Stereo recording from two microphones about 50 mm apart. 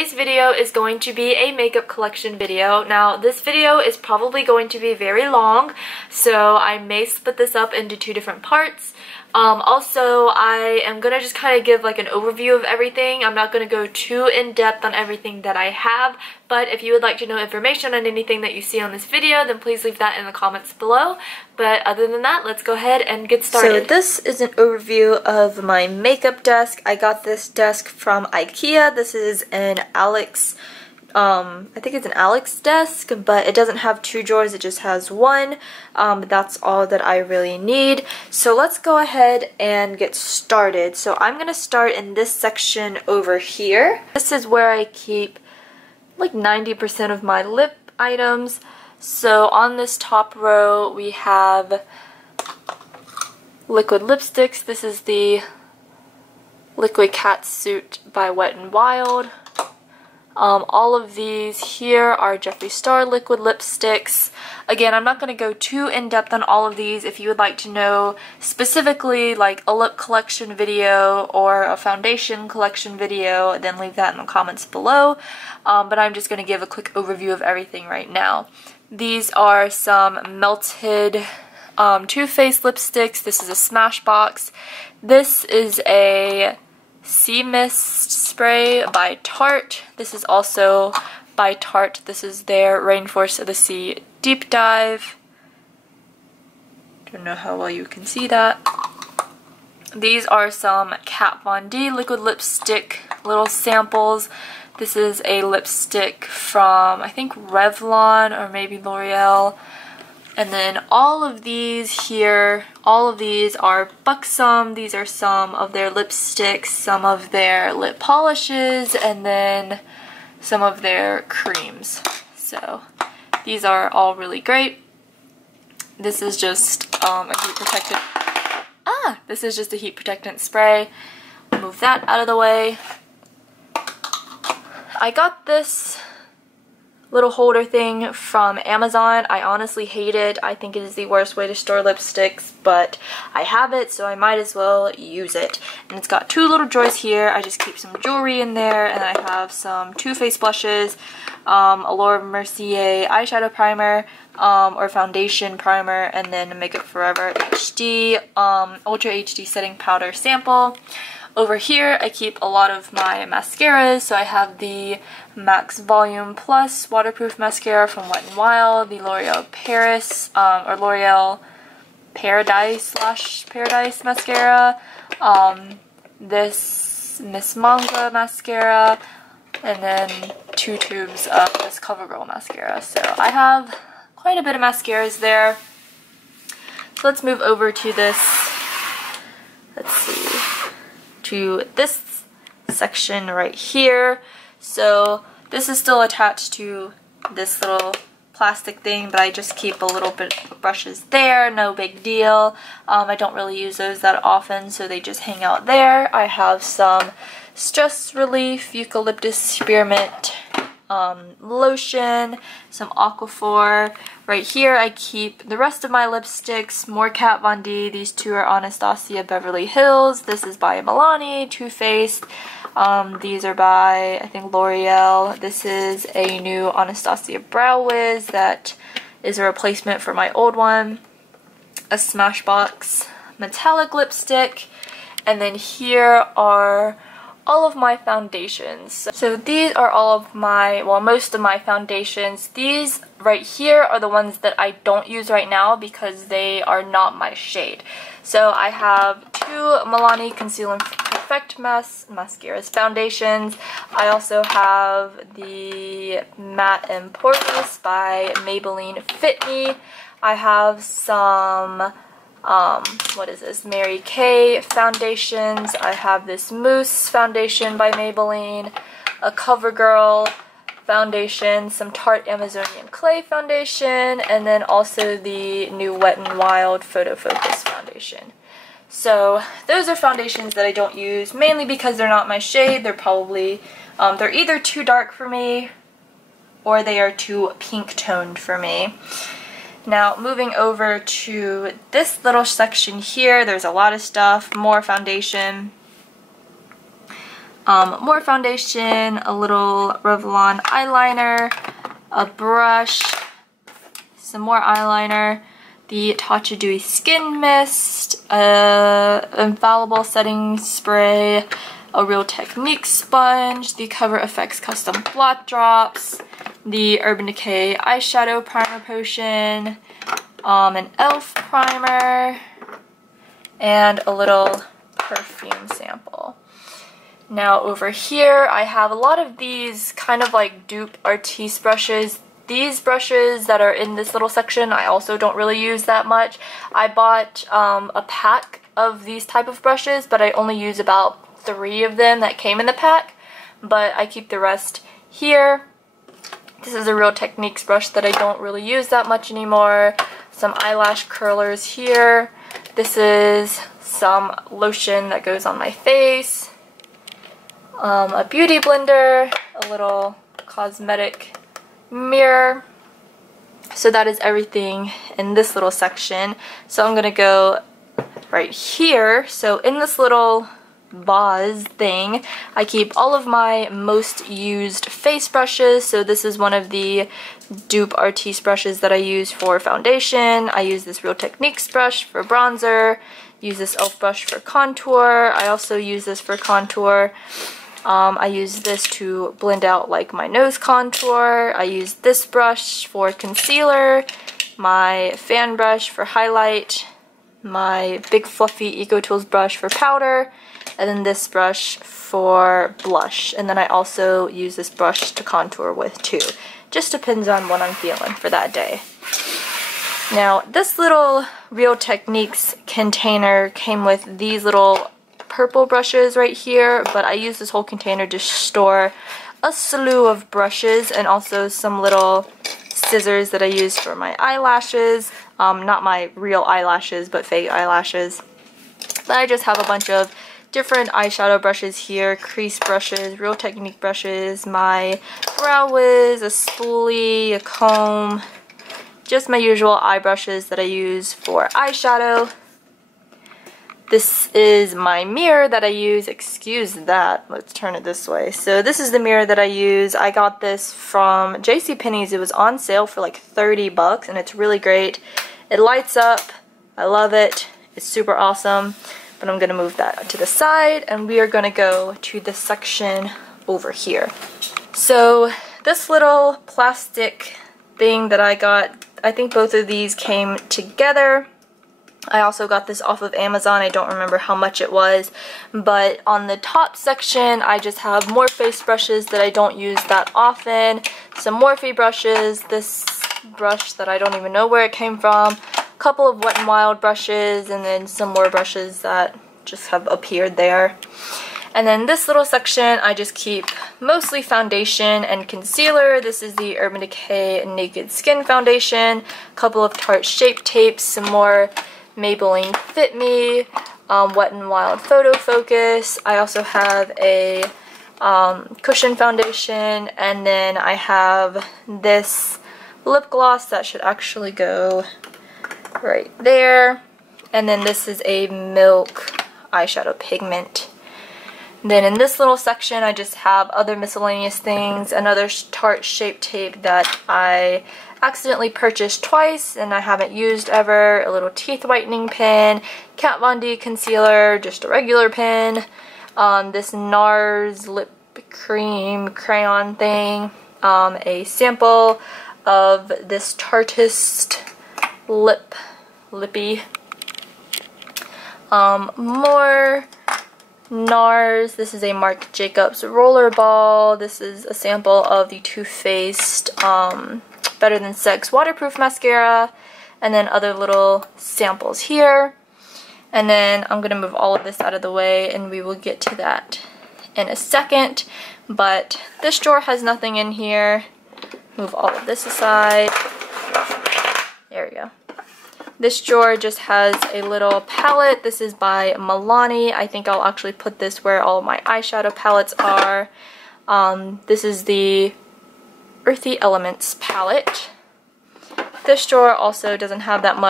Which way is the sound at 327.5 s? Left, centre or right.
Centre.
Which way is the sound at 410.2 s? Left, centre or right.
Centre.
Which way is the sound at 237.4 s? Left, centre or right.
Centre.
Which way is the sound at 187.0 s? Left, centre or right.
Centre.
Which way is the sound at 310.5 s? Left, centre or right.
Centre.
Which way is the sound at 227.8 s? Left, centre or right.
Centre.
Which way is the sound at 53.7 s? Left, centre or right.
Left.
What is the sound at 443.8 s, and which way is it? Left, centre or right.
A woman's voice, centre.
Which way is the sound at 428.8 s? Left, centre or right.
Centre.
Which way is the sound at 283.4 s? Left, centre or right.
Centre.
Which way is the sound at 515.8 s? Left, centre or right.
Centre.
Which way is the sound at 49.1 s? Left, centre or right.
Centre.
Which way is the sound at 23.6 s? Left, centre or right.
Centre.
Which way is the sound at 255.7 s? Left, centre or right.
Centre.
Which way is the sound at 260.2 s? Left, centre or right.
Centre.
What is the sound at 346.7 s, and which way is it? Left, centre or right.
A woman's voice, centre.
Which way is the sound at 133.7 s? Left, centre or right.
Left.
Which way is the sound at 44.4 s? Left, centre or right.
Centre.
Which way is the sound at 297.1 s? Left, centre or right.
Centre.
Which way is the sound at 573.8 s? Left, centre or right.
Centre.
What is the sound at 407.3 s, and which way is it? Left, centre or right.
Speech, centre.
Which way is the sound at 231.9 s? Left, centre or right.
Centre.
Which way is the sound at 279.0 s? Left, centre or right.
Centre.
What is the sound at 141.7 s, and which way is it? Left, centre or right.
Speech, left.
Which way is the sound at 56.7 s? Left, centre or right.
Centre.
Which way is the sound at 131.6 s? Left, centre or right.
Centre.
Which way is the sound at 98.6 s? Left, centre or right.
Centre.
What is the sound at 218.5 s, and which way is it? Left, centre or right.
Speech, centre.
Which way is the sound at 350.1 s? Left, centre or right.
Centre.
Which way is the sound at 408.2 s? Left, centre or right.
Centre.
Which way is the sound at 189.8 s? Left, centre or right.
Left.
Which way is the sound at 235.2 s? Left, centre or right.
Centre.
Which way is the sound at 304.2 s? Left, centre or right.
Centre.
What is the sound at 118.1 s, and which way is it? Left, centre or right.
Speech, centre.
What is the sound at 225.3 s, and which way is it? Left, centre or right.
Speech, centre.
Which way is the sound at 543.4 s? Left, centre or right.
Centre.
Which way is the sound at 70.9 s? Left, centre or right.
Centre.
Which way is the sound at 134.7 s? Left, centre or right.
Centre.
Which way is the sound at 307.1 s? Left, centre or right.
Centre.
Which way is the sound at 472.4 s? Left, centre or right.
Centre.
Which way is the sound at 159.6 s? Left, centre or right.
Centre.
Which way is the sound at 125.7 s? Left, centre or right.
Centre.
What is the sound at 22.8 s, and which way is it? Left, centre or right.
A woman's voice, centre.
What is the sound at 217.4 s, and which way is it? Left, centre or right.
Speech, left.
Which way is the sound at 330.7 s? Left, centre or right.
Centre.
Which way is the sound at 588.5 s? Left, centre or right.
Centre.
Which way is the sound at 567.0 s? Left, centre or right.
Centre.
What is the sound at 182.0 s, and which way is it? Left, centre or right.
Speech, centre.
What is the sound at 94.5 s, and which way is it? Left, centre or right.
Speech, centre.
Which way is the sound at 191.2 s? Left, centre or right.
Centre.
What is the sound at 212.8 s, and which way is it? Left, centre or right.
Speech, centre.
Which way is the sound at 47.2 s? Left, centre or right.
Centre.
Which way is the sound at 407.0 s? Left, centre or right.
Left.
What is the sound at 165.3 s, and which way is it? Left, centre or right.
Speech, centre.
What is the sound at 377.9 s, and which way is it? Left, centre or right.
Speech, centre.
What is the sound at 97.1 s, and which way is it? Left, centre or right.
Speech, centre.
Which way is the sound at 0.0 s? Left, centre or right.
Centre.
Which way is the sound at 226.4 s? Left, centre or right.
Centre.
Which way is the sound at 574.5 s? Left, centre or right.
Centre.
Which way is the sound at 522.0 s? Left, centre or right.
Centre.